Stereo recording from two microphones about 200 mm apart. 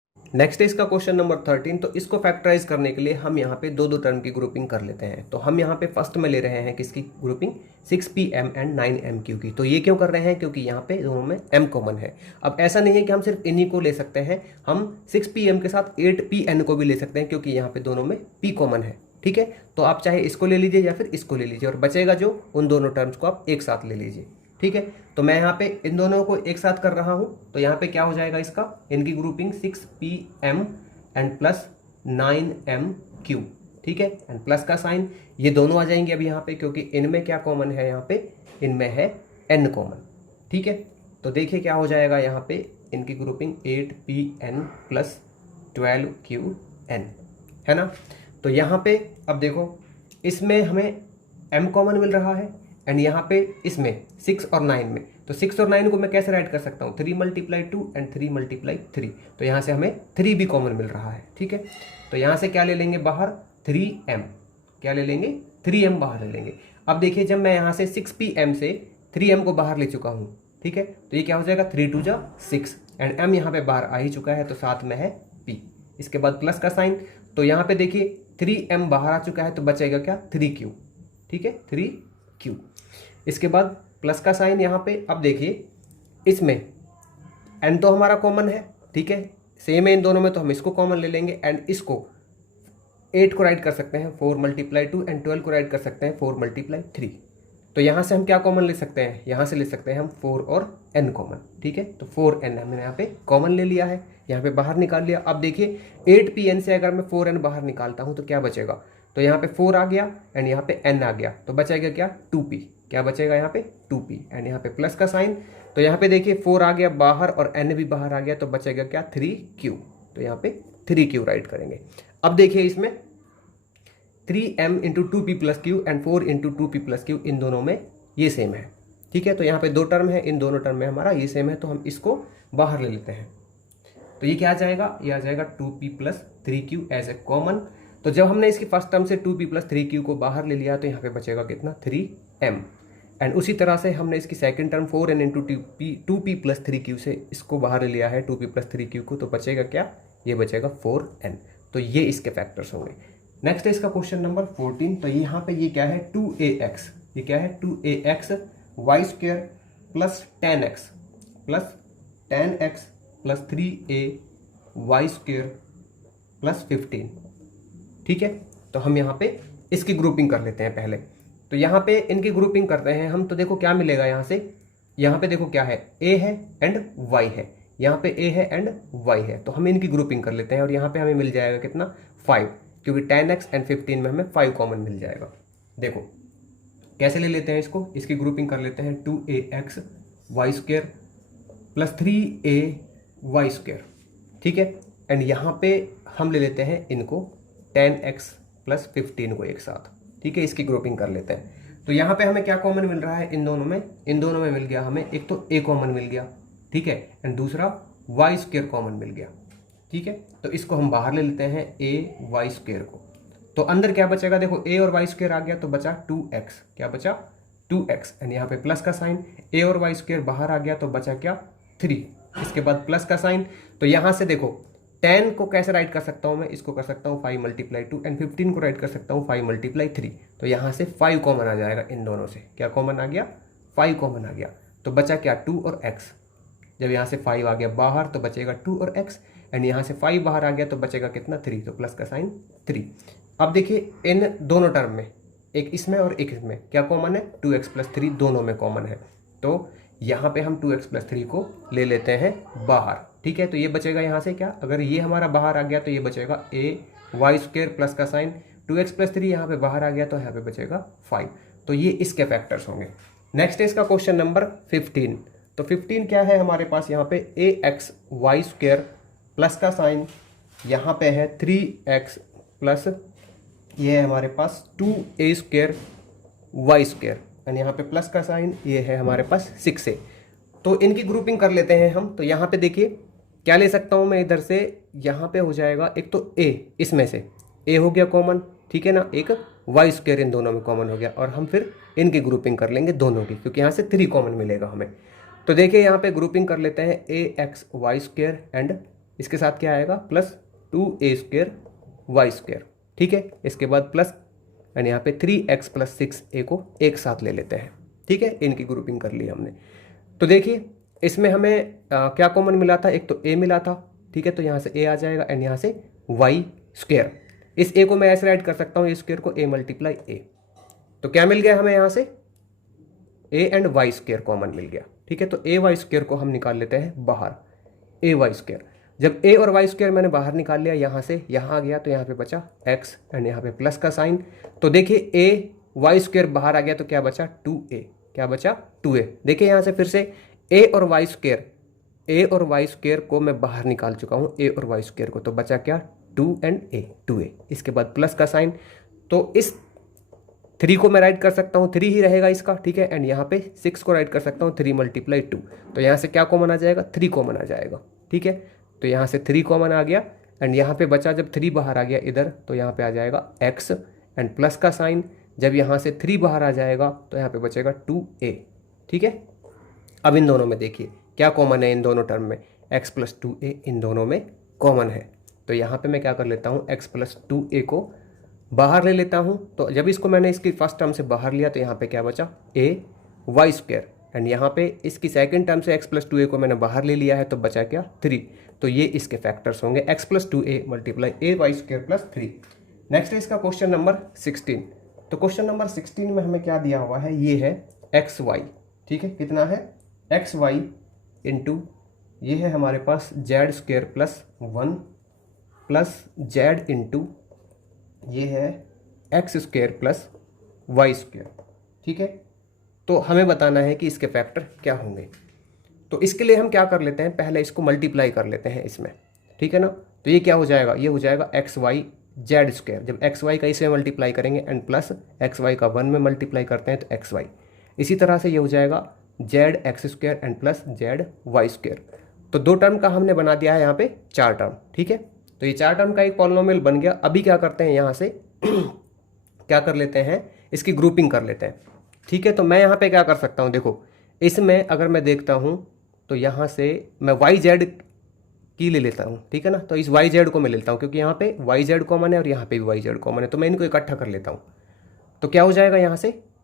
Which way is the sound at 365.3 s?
55° left (ahead or behind).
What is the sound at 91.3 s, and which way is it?
Speech, 55° left (ahead or behind).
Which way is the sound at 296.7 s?
55° left (ahead or behind).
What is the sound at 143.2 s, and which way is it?
Speech, 55° left (ahead or behind).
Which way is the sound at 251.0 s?
55° left (ahead or behind).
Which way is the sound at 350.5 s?
55° left (ahead or behind).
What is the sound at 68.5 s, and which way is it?
Speech, 55° left (ahead or behind).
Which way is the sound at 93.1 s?
60° left (ahead or behind).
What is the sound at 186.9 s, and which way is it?
Speech, 55° left (ahead or behind).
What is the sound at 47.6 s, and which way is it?
Speech, 55° left (ahead or behind).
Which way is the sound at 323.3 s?
55° left (ahead or behind).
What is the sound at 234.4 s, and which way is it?
Speech, 55° left (ahead or behind).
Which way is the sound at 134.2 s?
55° left (ahead or behind).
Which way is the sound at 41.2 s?
55° left (ahead or behind).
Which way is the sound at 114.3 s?
60° left (ahead or behind).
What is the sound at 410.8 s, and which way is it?
Speech, 55° left (ahead or behind).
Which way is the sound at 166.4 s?
55° left (ahead or behind).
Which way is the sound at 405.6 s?
55° left (ahead or behind).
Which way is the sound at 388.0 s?
55° left (ahead or behind).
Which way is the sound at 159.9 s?
55° left (ahead or behind).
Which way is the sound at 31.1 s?
55° left (ahead or behind).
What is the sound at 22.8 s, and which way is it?
Speech, 55° left (ahead or behind).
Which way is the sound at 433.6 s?
55° left (ahead or behind).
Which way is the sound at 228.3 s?
55° left (ahead or behind).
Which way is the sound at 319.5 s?
55° left (ahead or behind).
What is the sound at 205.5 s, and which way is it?
Speech, 55° left (ahead or behind).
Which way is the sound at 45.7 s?
55° left (ahead or behind).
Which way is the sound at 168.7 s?
55° left (ahead or behind).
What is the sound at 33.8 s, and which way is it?
Speech, 55° left (ahead or behind).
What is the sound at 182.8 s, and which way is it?
Speech, 55° left (ahead or behind).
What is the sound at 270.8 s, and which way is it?
Speech, 55° left (ahead or behind).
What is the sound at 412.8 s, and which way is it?
Speech, 55° left (ahead or behind).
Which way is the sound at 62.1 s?
55° left (ahead or behind).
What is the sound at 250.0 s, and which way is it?
Speech, 55° left (ahead or behind).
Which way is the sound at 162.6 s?
55° left (ahead or behind).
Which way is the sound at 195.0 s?
55° left (ahead or behind).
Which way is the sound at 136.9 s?
55° left (ahead or behind).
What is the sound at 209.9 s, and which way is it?
Speech, 55° left (ahead or behind).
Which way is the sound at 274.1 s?
55° left (ahead or behind).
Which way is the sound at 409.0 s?
55° left (ahead or behind).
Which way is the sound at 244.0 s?
55° left (ahead or behind).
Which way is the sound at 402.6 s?
55° left (ahead or behind).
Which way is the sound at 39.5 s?
55° left (ahead or behind).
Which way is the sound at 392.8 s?
55° left (ahead or behind).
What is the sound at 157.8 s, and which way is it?
Speech, 55° left (ahead or behind).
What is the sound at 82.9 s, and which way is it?
Speech, 55° left (ahead or behind).